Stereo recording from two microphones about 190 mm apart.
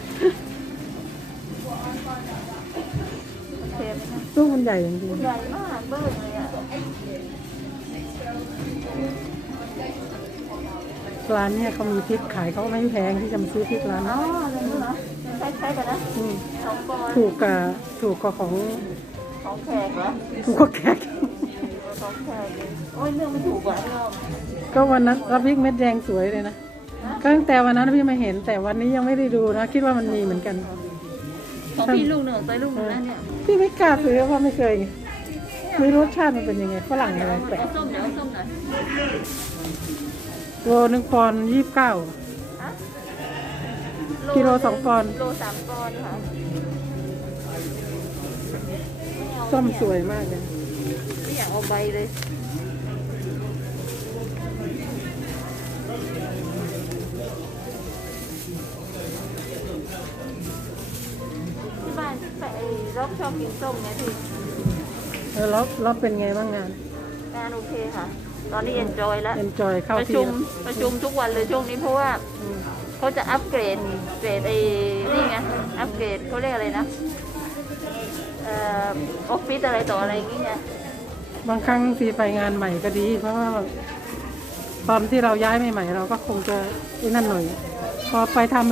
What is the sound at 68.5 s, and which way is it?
Speech, 10° left (ahead or behind).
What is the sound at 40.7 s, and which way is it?
A woman's voice, 5° right (ahead or behind).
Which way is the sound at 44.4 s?
5° right (ahead or behind).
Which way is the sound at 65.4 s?
10° right (ahead or behind).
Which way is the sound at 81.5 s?
Centre (ahead or behind).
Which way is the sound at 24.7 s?
10° left (ahead or behind).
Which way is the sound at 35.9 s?
5° left (ahead or behind).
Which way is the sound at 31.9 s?
65° right (ahead or behind).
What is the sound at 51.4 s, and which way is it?
Speech, 50° left (ahead or behind).